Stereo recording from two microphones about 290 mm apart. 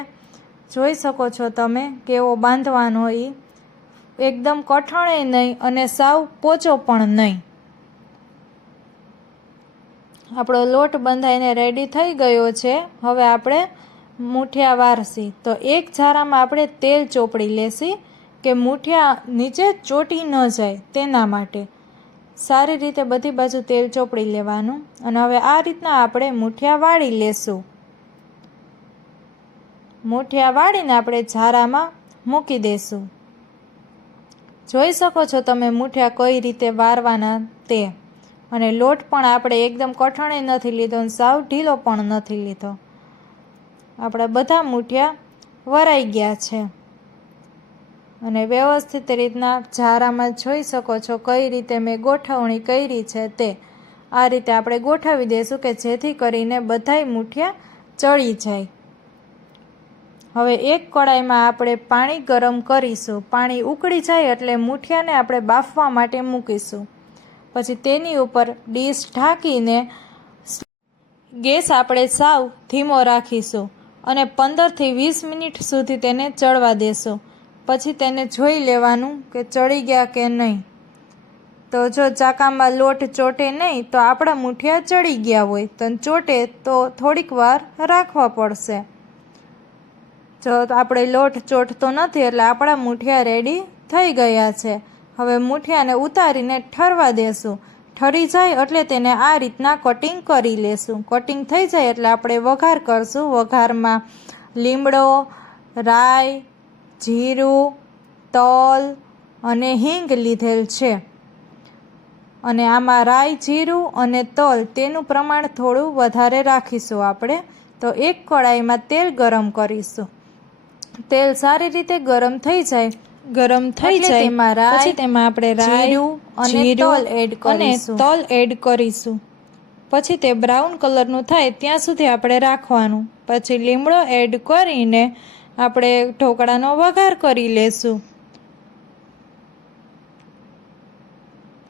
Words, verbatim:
જોઈ શકો છો તમે કેવો બાંધવાનો એ એકદમ કઠણે નહીં અને સાવ પોચો પણ નહીં. આપણો લોટ બંધાઈને રેડી થઈ ગયો છે. હવે આપણે મૂઠિયા વારસી. તો એક ઝારામાં આપણે તેલ ચોપડી લેશી કે મૂઠિયા નીચે ચોટી ન જાય તેના માટે. સારી રીતે બધી બાજુ તેલ ચોપડી લેવાનું અને હવે આ રીતના આપણે મૂઠિયા વાળી લેશું. મૂઠિયા વાળીને આપણે ઝારામાં મૂકી દેશું. જોઈ શકો છો તમે મૂઠિયા કઈ રીતે વારવાના તે. અને લોટ પણ આપણે એકદમ કઠણે નથી લીધો અને સાવ ઢીલો પણ નથી લીધો. આપણા બધા મૂઠિયા વરાઈ ગયા છે અને વ્યવસ્થિત રીતના ઝારામાં જોઈ શકો છો કઈ રીતે મેં ગોઠવણી કરી છે તે. આ રીતે આપણે ગોઠવી દઈશું કે જેથી કરીને બધાય મૂઠિયા ચડી જાય. હવે એક કડાઈમાં આપણે પાણી ગરમ કરીશું. પાણી ઉકળી જાય એટલે મૂઠિયાને આપણે બાફવા માટે મૂકીશું. પછી તેની ઉપર ડીશ ઢાંકીને ગેસ આપણે સાવ ધીમો રાખીશું અને પંદરથી વીસ મિનિટ સુધી તેને ચડવા દેશું. પછી તેને જોઈ લેવાનું કે ચડી ગયા કે નહીં. તો જો ચાકામાં લોટ ચોટે નહીં તો આપણા મૂઠિયા ચડી ગયા હોય, તો ચોટે તો થોડીક વાર રાખવા પડશે. જો આપણે લોટ ચોટતો નથી એટલે આપણા મૂઠિયા રેડી થઈ ગયા છે. હવે મૂઠિયાને ઉતારીને ઠરવા દેશું. ઠરી જાય એટલે તેને આ રીતના કટિંગ કરી લેશું. કટિંગ થઈ જાય એટલે આપણે વઘાર કરશું. વઘારમાં લીમડો, રાઈ, જીરું, તલ અને હિંગ લીધેલ છે. અને આમાં રાઈ, જીરું અને તલ તેનું પ્રમાણ થોડું વધારે રાખીશું આપણે. તો એક કડાઈમાં તેલ ગરમ કરીશું. તેલ સારી રીતે ગરમ થઈ જાય ગરમ થઈ જાય તેમાં રાઈ, તેમાં આપણે રાઈ અને તલ એડ કરીશું. તલ એડ કરીશું પછી તે બ્રાઉન કલરનું થાય ત્યાં સુધી આપણે રાખવાનું. પછી લીમડો એડ કરીને આપણે ઢોકળાનો વઘાર કરી લેશું.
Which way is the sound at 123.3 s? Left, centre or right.
Left.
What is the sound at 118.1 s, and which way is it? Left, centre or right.
A woman's voice, centre.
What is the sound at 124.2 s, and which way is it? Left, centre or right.
A woman's voice, centre.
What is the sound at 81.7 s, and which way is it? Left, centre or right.
A woman's voice, centre.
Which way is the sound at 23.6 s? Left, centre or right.
Centre.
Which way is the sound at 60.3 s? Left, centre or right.
Centre.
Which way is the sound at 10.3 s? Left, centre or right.
Centre.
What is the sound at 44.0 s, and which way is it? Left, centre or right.
A woman's voice, centre.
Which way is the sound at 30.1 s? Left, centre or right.
Centre.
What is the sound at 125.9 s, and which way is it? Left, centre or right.
A woman's voice, centre.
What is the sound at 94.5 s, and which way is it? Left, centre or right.
A woman's voice, centre.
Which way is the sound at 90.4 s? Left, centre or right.
Centre.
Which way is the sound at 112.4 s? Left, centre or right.
Centre.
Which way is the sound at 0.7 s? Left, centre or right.
Centre.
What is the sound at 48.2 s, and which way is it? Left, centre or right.
A woman's voice, centre.